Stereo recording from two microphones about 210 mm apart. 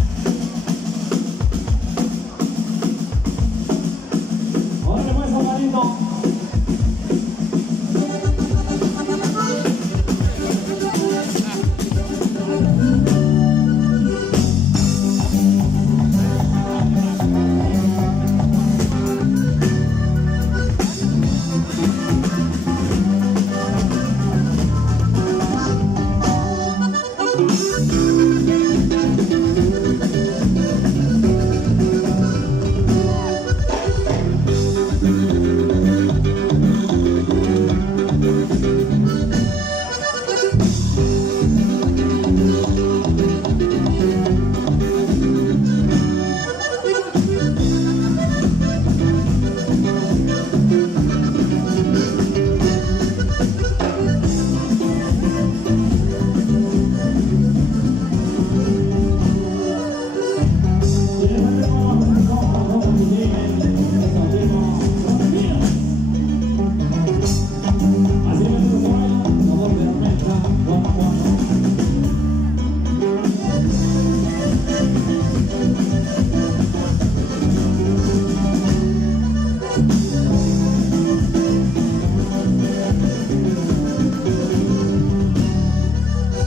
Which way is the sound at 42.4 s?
45° right (ahead or behind).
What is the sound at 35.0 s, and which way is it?
Music, 60° right (ahead or behind).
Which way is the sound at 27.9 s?
45° right (ahead or behind).